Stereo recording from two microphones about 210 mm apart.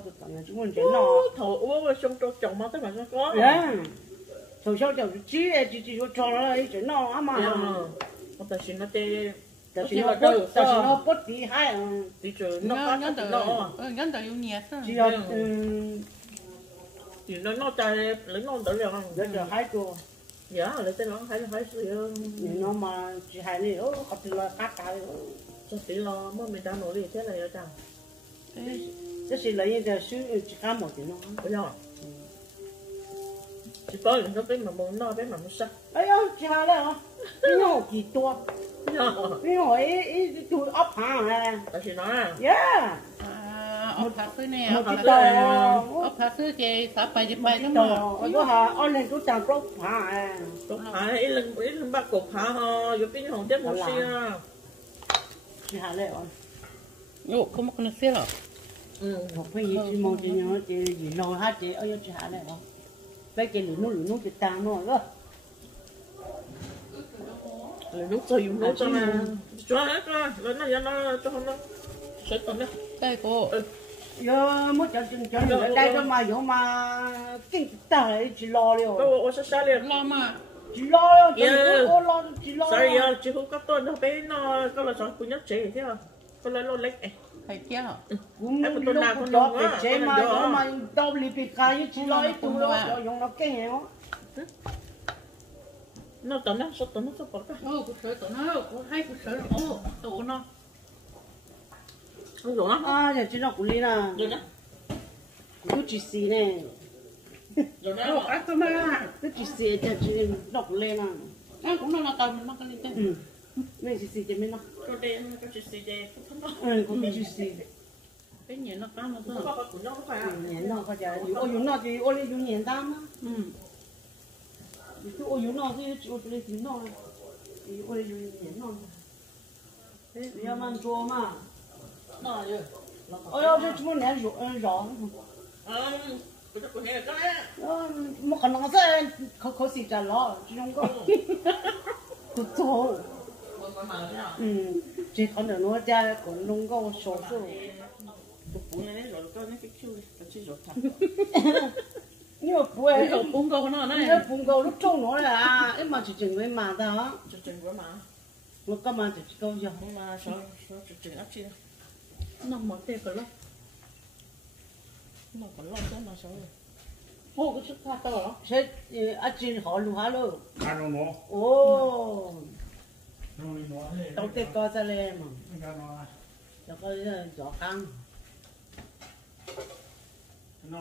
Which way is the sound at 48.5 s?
10° left (ahead or behind).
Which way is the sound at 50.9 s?
10° right (ahead or behind).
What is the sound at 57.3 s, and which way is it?
Speech, 40° right (ahead or behind).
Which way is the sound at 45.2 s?
5° right (ahead or behind).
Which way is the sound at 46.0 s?
45° right (ahead or behind).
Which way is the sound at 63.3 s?
20° left (ahead or behind).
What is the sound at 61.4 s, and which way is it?
Speech, 20° left (ahead or behind).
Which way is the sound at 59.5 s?
15° left (ahead or behind).